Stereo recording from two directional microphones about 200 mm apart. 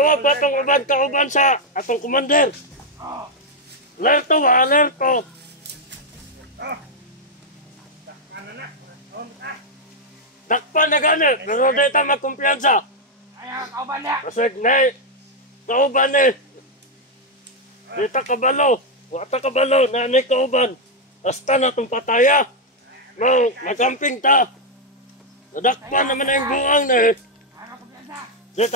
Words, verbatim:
Huwag ba itong uban-kauban sa atong commander? Alerto ba? Alerto! Dakpan na gani! Pero dito magkumpiyansa! Kasi na kauban eh! Dito kabalo! Wata kabalo! Nanay kauban! Hasta na itong pataya! No, nagamping ta! Nadakpan naman na yung buang na eh!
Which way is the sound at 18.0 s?
40° left (ahead or behind).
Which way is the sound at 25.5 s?
40° left (ahead or behind).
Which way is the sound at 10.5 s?
40° left (ahead or behind).